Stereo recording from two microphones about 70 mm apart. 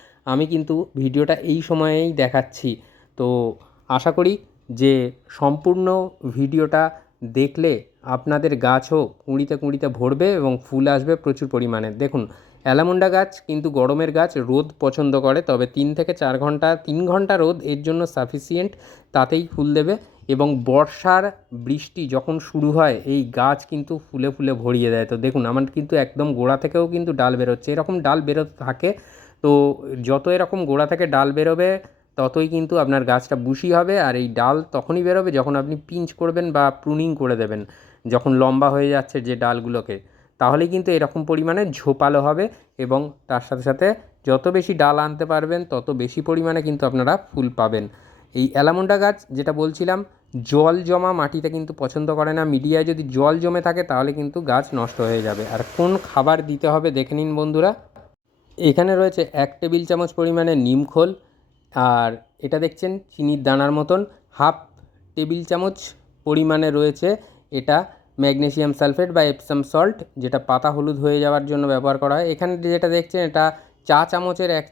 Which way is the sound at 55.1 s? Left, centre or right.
Left.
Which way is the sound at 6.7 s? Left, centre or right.
Left.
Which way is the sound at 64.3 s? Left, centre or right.
Left.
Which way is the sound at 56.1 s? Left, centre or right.
Left.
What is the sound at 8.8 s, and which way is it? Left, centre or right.
Speech, left.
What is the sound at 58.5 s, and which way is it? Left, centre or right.
Speech, left.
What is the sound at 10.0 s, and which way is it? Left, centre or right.
Speech, left.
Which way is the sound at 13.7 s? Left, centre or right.
Left.